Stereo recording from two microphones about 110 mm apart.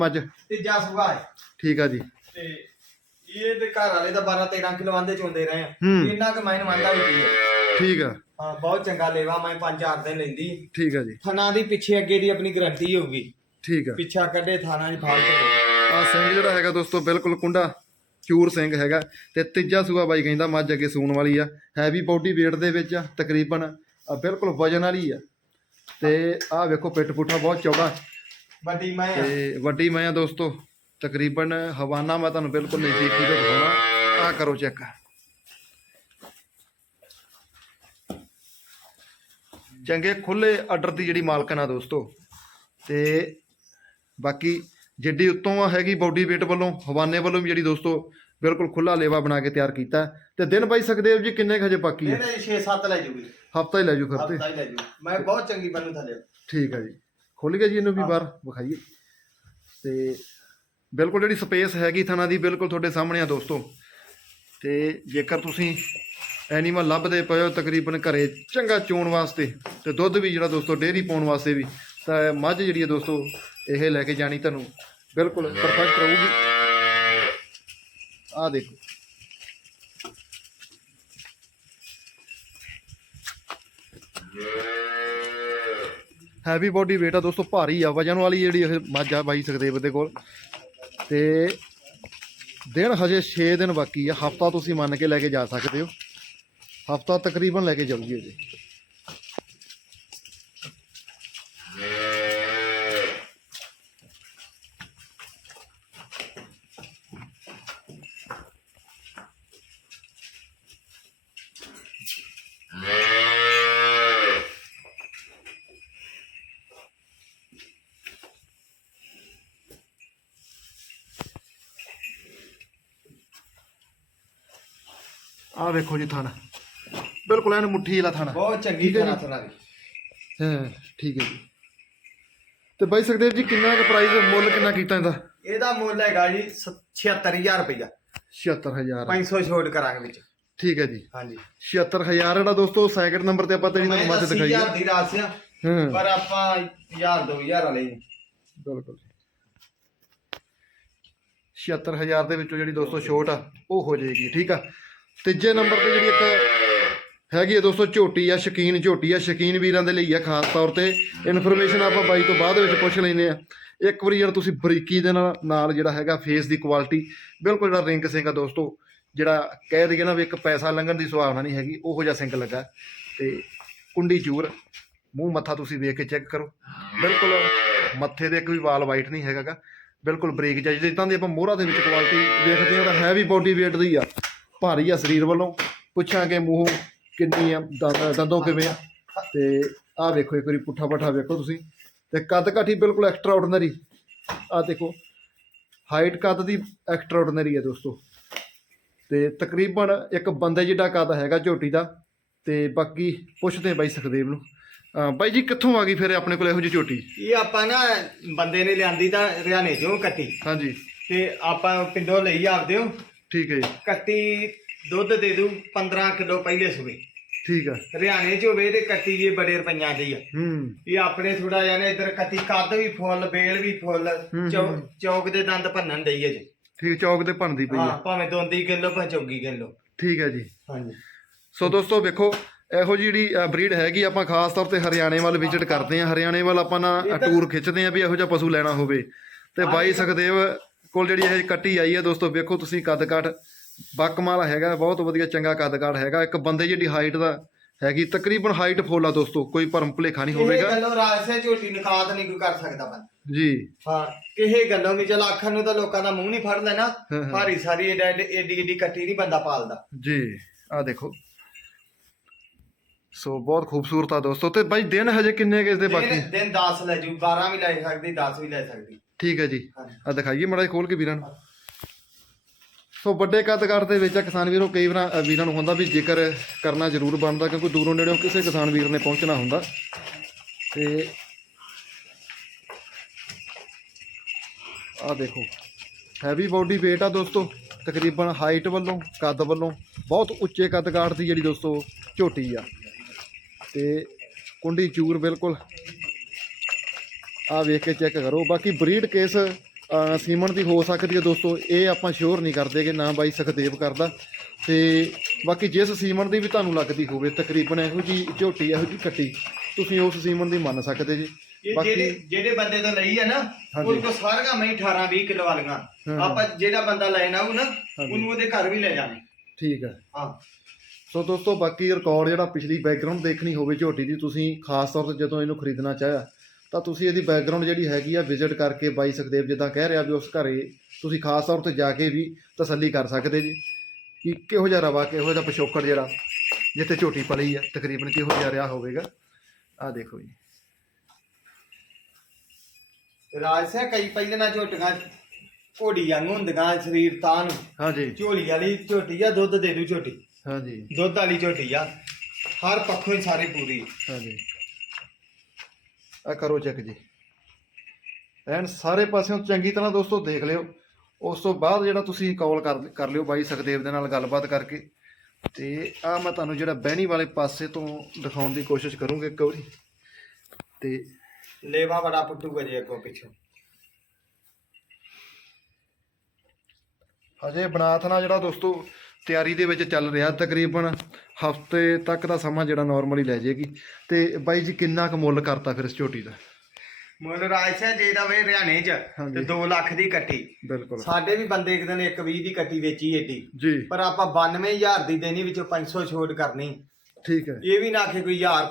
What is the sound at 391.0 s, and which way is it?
Speech, 25° right (ahead or behind).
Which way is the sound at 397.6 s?
10° right (ahead or behind).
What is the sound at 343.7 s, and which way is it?
Speech, 80° right.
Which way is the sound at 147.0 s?
50° left (ahead or behind).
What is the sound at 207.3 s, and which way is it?
Speech, 15° right (ahead or behind).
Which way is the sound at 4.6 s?
20° right (ahead or behind).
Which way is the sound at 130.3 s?
5° right (ahead or behind).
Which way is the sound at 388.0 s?
30° right (ahead or behind).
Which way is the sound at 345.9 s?
80° right.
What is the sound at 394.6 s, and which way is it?
A man's voice, centre (ahead or behind).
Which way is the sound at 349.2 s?
90° right.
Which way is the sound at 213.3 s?
15° right (ahead or behind).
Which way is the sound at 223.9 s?
15° right (ahead or behind).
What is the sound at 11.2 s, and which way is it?
Speech, 65° right (ahead or behind).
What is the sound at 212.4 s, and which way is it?
A man's voice, centre (ahead or behind).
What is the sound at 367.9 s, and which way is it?
Speech, 10° left (ahead or behind).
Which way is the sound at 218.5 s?
Centre (ahead or behind).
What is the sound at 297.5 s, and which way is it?
Speech, 20° right (ahead or behind).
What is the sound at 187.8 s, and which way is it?
A man's voice, centre (ahead or behind).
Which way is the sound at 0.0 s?
Centre (ahead or behind).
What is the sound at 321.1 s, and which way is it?
Speech, 15° right (ahead or behind).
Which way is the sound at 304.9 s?
10° right (ahead or behind).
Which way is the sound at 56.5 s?
5° left (ahead or behind).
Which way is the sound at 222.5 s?
15° right (ahead or behind).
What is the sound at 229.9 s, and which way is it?
A man's voice, 25° right (ahead or behind).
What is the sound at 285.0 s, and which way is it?
Speech, 20° right (ahead or behind).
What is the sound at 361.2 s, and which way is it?
A man's voice, 20° right (ahead or behind).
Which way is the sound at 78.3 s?
20° right (ahead or behind).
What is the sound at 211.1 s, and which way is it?
A man's voice, 10° right (ahead or behind).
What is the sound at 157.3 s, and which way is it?
Speech, 5° right (ahead or behind).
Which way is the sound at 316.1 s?
20° right (ahead or behind).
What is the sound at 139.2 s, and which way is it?
Speech, 15° left (ahead or behind).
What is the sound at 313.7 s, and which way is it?
Speech, 20° right (ahead or behind).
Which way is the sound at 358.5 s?
30° right (ahead or behind).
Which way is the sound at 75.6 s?
15° left (ahead or behind).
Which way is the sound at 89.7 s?
5° right (ahead or behind).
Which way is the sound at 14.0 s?
90° right.